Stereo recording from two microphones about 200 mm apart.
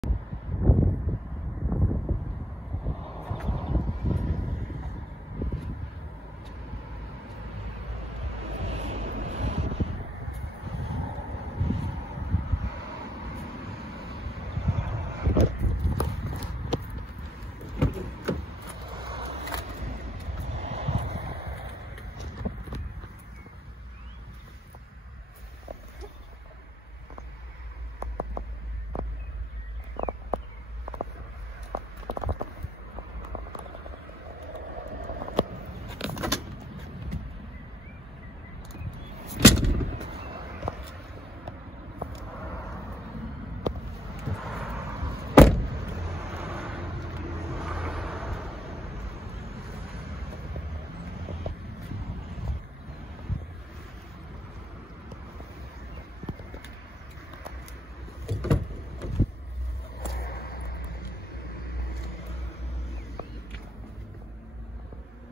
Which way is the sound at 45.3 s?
Centre (ahead or behind).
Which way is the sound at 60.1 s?
50° left (ahead or behind).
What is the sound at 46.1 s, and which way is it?
Vehicle, 15° right (ahead or behind).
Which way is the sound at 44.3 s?
Centre (ahead or behind).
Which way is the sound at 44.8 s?
15° right (ahead or behind).